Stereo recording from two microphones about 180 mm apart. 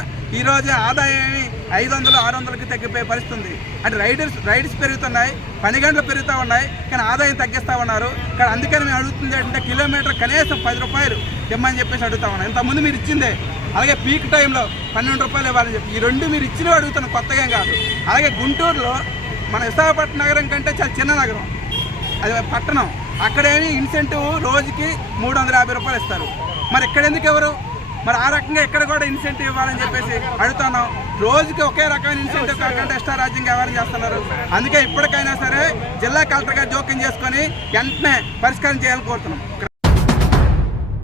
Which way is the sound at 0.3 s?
20° right (ahead or behind).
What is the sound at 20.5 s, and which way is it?
A man's voice, 20° right (ahead or behind).